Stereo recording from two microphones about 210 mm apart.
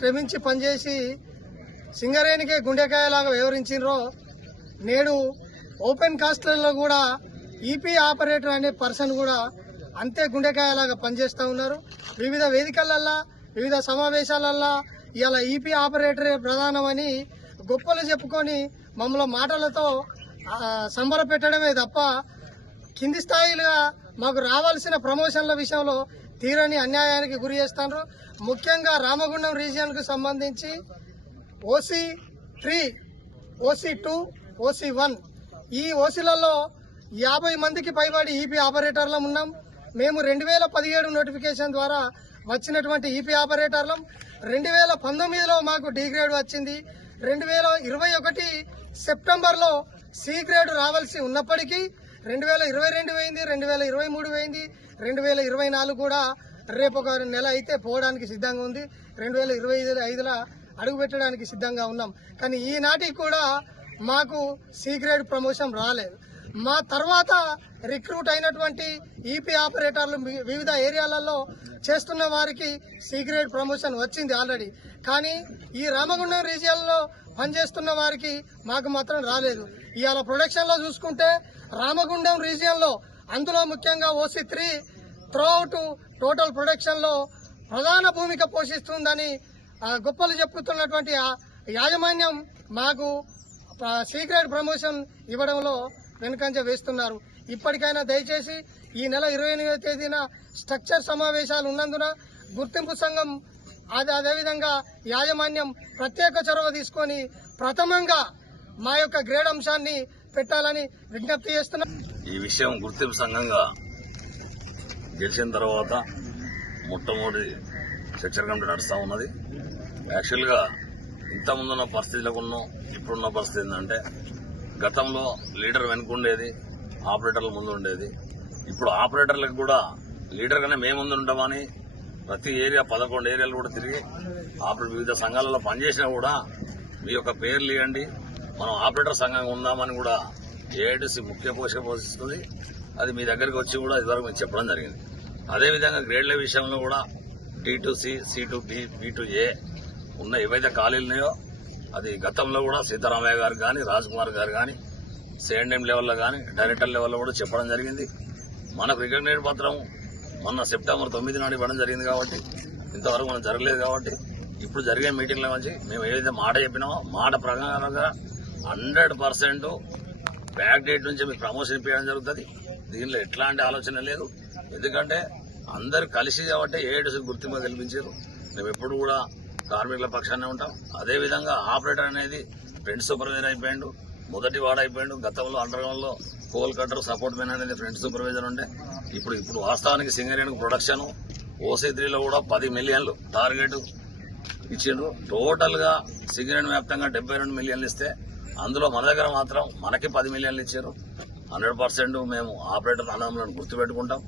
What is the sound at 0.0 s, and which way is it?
Speech, centre (ahead or behind).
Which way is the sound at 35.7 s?
Centre (ahead or behind).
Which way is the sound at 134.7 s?
25° right (ahead or behind).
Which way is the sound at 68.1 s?
Centre (ahead or behind).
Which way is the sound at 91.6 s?
Centre (ahead or behind).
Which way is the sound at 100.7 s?
5° right (ahead or behind).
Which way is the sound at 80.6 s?
25° right (ahead or behind).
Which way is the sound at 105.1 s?
5° right (ahead or behind).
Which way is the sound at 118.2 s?
20° right (ahead or behind).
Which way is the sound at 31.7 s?
Centre (ahead or behind).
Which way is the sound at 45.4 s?
Centre (ahead or behind).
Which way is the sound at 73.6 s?
Centre (ahead or behind).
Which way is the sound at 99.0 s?
5° right (ahead or behind).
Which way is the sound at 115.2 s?
20° right (ahead or behind).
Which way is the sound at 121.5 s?
20° right (ahead or behind).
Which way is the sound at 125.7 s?
20° right (ahead or behind).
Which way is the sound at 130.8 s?
20° right (ahead or behind).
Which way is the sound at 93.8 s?
5° right (ahead or behind).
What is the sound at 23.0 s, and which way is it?
A man's voice, centre (ahead or behind).